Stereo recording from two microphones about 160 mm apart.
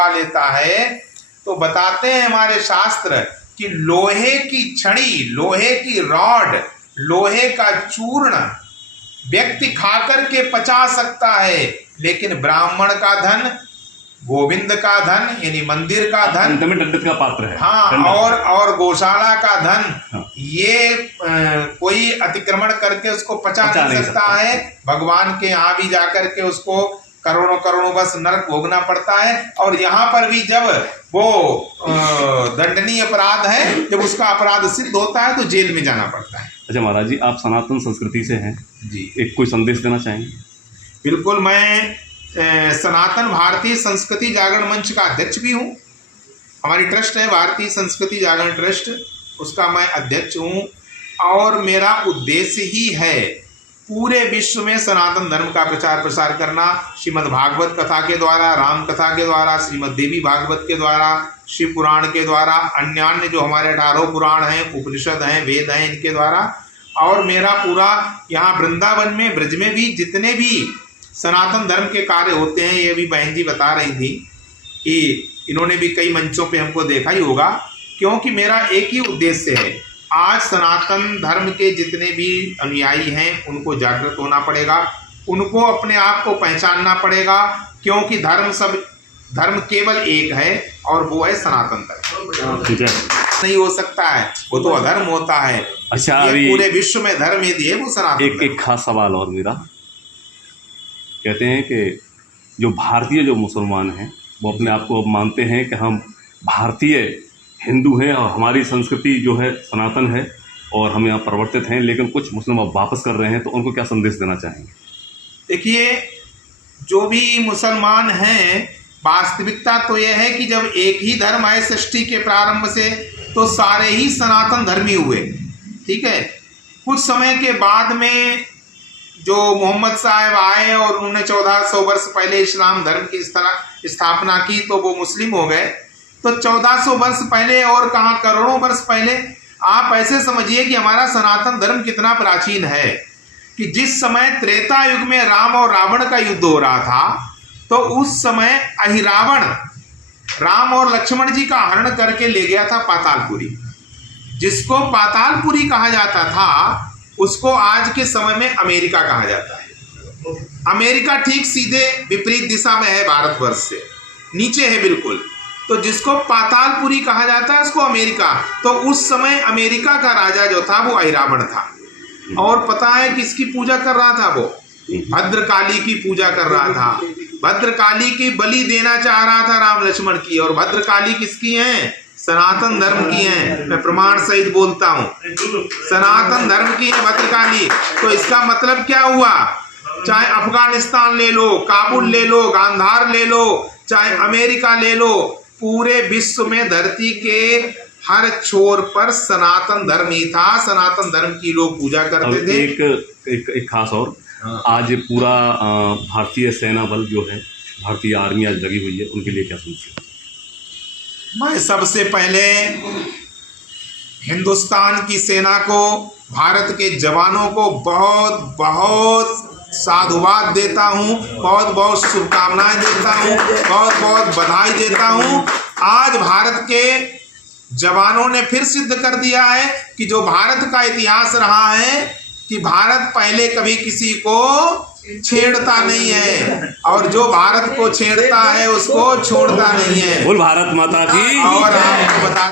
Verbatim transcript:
लेता है। तो बताते हैं हमारे शास्त्र कि लोहे की छड़ी, लोहे की रॉड, लोहे का चूर्ण व्यक्ति खाकर के पचा सकता है, लेकिन ब्राह्मण का धन, गोविंद का धन यानी मंदिर का धन, दंडक का पात्र है, हाँ, और और गौशाला का धन, हाँ, ये आ, कोई अतिक्रमण करके उसको पचा, पचा नहीं सकता, सकता है। भगवान के यहाँ भी जाकर के उसको करोड़ों करोड़ों बस नरक भोगना पड़ता है। और यहाँ पर भी जब वो दंडनीय अपराध है, जब उसका अपराध सिद्ध होता है तो जेल में जाना पड़ता है। अच्छा महाराज जी, आप सनातन संस्कृति से हैं जी, एक कोई संदेश देना चाहेंगे? बिल्कुल, मैं ए, सनातन भारतीय संस्कृति जागरण मंच का अध्यक्ष भी हूँ। हमारी ट्रस्ट है भारतीय संस्कृति जागरण ट्रस्ट, उसका मैं अध्यक्ष हूँ। और मेरा उद्देश्य ही है पूरे विश्व में सनातन धर्म का प्रचार प्रसार करना। श्रीमद् भागवत कथा के द्वारा, राम कथा के द्वारा, श्रीमद् देवी भागवत के द्वारा, शिव पुराण के द्वारा, अन्य अन्य जो हमारे अठारह पुराण हैं, उपनिषद हैं, वेद हैं, इनके द्वारा। और मेरा पूरा यहाँ वृंदावन में, ब्रज में भी जितने भी सनातन धर्म के कार्य होते हैं, ये भी बहन जी बता रही थी कि इन्होंने भी कई मंचों पे हमको देखा ही होगा, क्योंकि मेरा एक ही उद्देश्य है, आज सनातन धर्म के जितने भी अनुयायी हैं उनको जागृत होना पड़ेगा, उनको अपने आप को पहचानना पड़ेगा, क्योंकि धर्म सब धर्म केवल एक है और वो है सनातन धर्म। ठीक है, नहीं हो सकता है, वो तो अधर्म होता है। अच्छा, अभी पूरे विश्व में धर्म यदि है वो सनातन। एक एक खास सवाल और मेरा, कहते हैं कि जो भारतीय जो मुसलमान हैं वो अपने आप को अब मानते हैं कि हम भारतीय हिंदू हैं और हमारी संस्कृति जो है सनातन है और हम यहाँ परिवर्तित हैं, लेकिन कुछ मुस्लिम अब वापस कर रहे हैं, तो उनको क्या संदेश देना चाहेंगे? देखिए, जो भी मुसलमान हैं, वास्तविकता तो यह है कि जब एक ही धर्म है सृष्टि के प्रारंभ से, तो सारे ही सनातन धर्मी हुए। ठीक है, कुछ समय के बाद में जो मोहम्मद साहब आए और उन्होंने चौदह सौ वर्ष पहले इस्लाम धर्म की स्थापना की, तो वो मुस्लिम हो गए। तो चौदह सौ वर्ष पहले और कहाँ करोड़ों वर्ष पहले, आप ऐसे समझिए कि हमारा सनातन धर्म कितना प्राचीन है कि जिस समय त्रेता युग में राम और रावण का युद्ध हो रहा था, तो उस समय अहिरावण राम और लक्ष्मण जी का हरण करके ले गया था पातालपुरी। जिसको पातालपुरी कहा जाता था उसको आज के समय में अमेरिका कहा जाता है। अमेरिका ठीक सीधे विपरीत दिशा में है, भारतवर्ष से नीचे है बिल्कुल। तो जिसको पातालपुरी कहा जाता है उसको अमेरिका। तो उस समय अमेरिका का राजा जो था वो अहिरावण था, और पता है किसकी पूजा कर रहा था? वो भद्रकाली की पूजा कर रहा था। भद्रकाली की बलि देना चाह रहा था राम लक्ष्मण की। और भद्रकाली किसकी हैं? सनातन धर्म की हैं। मैं प्रमाण सहित बोलता हूँ, सनातन धर्म की है भद्रकाली। तो इसका मतलब क्या हुआ? चाहे अफगानिस्तान ले लो, काबुल ले लो, गांधार ले लो, चाहे अमेरिका ले लो, पूरे विश्व में धरती के हर छोर पर सनातन धर्म ही था। सनातन धर्म की लोग पूजा करते थे। एक, एक, एक खास और हाँ। आज पूरा भारतीय सेना बल जो है, भारतीय आर्मी आज लगी हुई है, उनके लिए क्या समझिए? मैं सबसे पहले हिंदुस्तान की सेना को, भारत के जवानों को बहुत बहुत साधुवाद देता हूँ, बहुत बहुत शुभकामनाएं देता हूँ, बहुत बहुत बधाई देता हूँ। आज भारत के जवानों ने फिर सिद्ध कर दिया है कि जो भारत का इतिहास रहा है कि भारत पहले कभी किसी को छेड़ता नहीं है, और जो भारत को छेड़ता है उसको छोड़ता नहीं है। बोल भारत माता की। और आपको बता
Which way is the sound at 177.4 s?
30° right (ahead or behind).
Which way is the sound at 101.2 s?
90° right.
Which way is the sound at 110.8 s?
90° right.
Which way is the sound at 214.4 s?
40° right (ahead or behind).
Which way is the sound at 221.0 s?
35° right (ahead or behind).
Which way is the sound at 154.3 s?
35° right (ahead or behind).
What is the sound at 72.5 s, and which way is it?
Speech, 40° right (ahead or behind).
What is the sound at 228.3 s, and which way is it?
A man's voice, 35° right (ahead or behind).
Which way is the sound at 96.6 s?
45° right (ahead or behind).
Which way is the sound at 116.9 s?
45° right (ahead or behind).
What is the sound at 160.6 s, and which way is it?
A man's voice, 35° right (ahead or behind).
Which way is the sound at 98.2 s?
90° right.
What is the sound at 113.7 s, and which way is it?
Speech, 90° right.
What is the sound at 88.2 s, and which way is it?
Speech, 40° right (ahead or behind).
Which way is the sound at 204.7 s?
75° right (ahead or behind).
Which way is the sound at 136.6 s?
35° right (ahead or behind).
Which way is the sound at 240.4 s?
80° right.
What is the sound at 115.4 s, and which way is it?
Speech, 45° right (ahead or behind).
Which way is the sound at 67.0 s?
45° right (ahead or behind).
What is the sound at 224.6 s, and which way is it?
A man's voice, 40° right (ahead or behind).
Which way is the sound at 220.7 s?
10° right (ahead or behind).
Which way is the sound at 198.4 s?
30° right (ahead or behind).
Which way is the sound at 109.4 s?
85° right.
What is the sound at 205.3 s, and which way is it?
Speech, 90° right.